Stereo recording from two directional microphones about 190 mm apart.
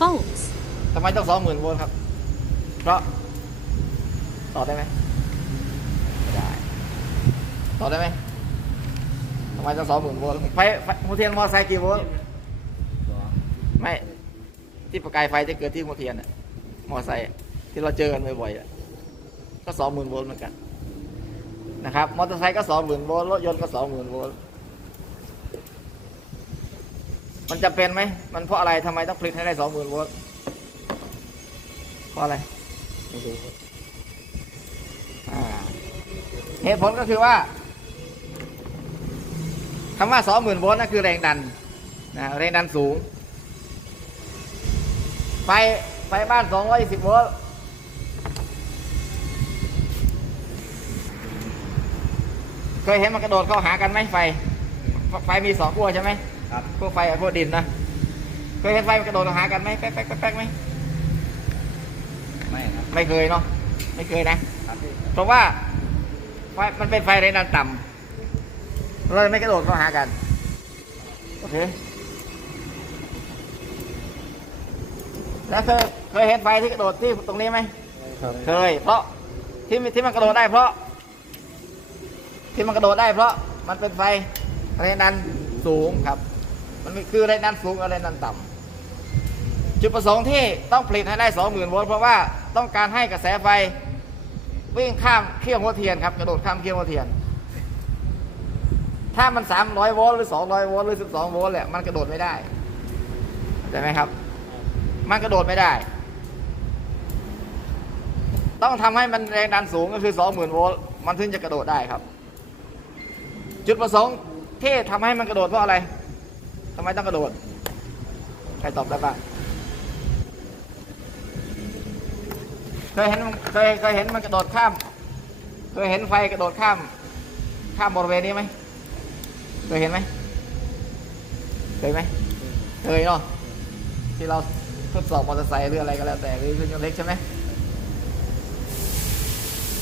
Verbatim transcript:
volts ทำไมต้อง สองหมื่น โวลต์ครับเพราะต่อได้ไหมไม่ได้ต่อได้ไหมทำไมต้อง สองหมื่น โวลต์ไฟหัวเทียนมอเตอร์ไซค์กี่โวลต์ไม่ที่ประกายไฟจะเกิดที่หัวเทียนอะมอเตอร์ไซค์ที่เราเจอกันบ่อยๆก็ สองหมื่น โวลต์เหมือนกันนะครับมอเตอร์ไซค์ก็ สองหมื่น โวลต์รถยนต์ก็ สองหมื่น โวลต์มันจะเป็นไหมมันเพราะอะไรทำไมต้องผลิตให้ได้ สองหมื่น โวลต์เพราะอะไรไม่รู้เหตุผลก็คือว่าคำว่า สองหมื่น โวลต์นั่นคือแรงดันนะแรงดันสูงไฟไฟบ้านสองร้อยยี่สิบโวลต์เคยเห็นมันกระโดดเข้าหากันไหมไฟไฟมีสองขั้วใช่ไหมครับขั้วไฟกับขั้วดินนะเคยเห็นไฟมันกระโดดเข้าหากันไหมแป๊กแป๊กแป๊กแป๊กไหมไม่ครับไม่เคยเนาะไม่เคยนะเพราะว่าไฟมันเป็นไฟแรงดันต่ำเลยไม่กระโดดเข้าหากันโอเคแล้วเคยเคยเห็นไฟที่กระโดดที่ตรงนี้ไหมเคยเพราะที่ที่มันกระโดดได้เพราะที่มันกระโดดได้เพราะมันเป็นไฟแรงดันสูงครับมันคือแรงดันสูงกับแรงดันต่ำจุดประสงค์ที่ต้องผลิตให้ได้ สองหมื่น โวลต์เพราะว่าต้องการให้กระแสไฟวิ่งข้ามเขี้ยวหัวเทียนครับกระโดดข้ามเขี้ยวหัวเทียนถ้ามันสามร้อยโวลต์หรือสองร้อยโวลต์หรือสิบสองโวลต์แหละมันกระโดดไม่ได้ใช่ไหมครับมันกระโดดไม่ได้ต้องทำให้มันแรงดันสูงก็คือ สองหมื่น โวลต์มันถึงจะกระโดดได้ครับจุดประสงค์ที่ทำให้มันกระโดดเพราะอะไรทำไมต้องกระโดดใครตอบได้บ้างเคยเห็นเคยเคยเห็นมันกระโดดข้ามเคยเห็นไฟกระโดดข้ามข้ามบริเวณนี้ไหมเคยเห็นไหมเคยไหมเคยเนาะที่เราทดสอบมอเตอร์ไซค์หรืออะไรก็แล้วแต่หรือเครื่องยนต์เล็กใช่ไหม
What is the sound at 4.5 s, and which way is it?
A man's voice, 10° left (ahead or behind).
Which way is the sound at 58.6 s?
10° right (ahead or behind).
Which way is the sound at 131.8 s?
10° left (ahead or behind).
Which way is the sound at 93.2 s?
5° left (ahead or behind).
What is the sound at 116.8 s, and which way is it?
Speech, 5° left (ahead or behind).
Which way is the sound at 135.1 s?
Centre (ahead or behind).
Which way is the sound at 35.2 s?
10° left (ahead or behind).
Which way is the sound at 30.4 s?
25° right (ahead or behind).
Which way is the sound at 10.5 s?
10° left (ahead or behind).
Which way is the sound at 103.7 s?
10° left (ahead or behind).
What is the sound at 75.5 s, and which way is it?
A man's voice, 15° right (ahead or behind).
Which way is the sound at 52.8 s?
10° right (ahead or behind).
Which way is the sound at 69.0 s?
10° left (ahead or behind).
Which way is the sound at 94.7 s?
5° left (ahead or behind).